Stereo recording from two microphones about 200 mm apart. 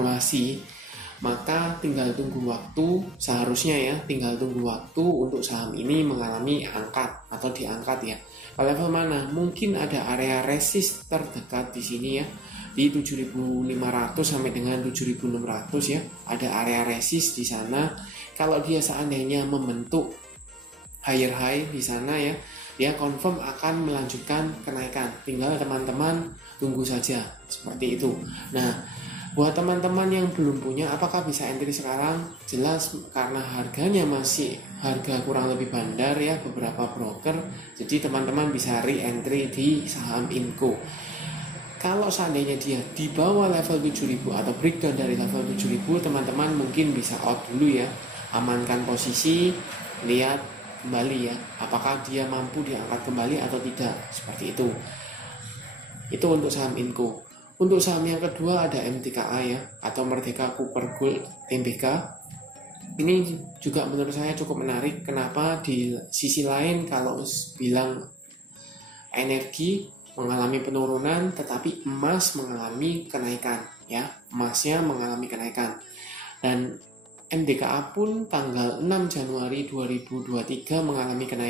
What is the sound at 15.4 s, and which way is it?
Speech, 40° right (ahead or behind).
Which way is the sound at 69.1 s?
40° right (ahead or behind).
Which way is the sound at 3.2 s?
40° right (ahead or behind).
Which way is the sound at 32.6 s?
40° right (ahead or behind).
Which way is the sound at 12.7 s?
40° right (ahead or behind).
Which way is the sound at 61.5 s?
40° right (ahead or behind).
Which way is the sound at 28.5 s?
40° right (ahead or behind).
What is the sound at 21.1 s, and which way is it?
A man's voice, 40° right (ahead or behind).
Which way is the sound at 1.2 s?
40° right (ahead or behind).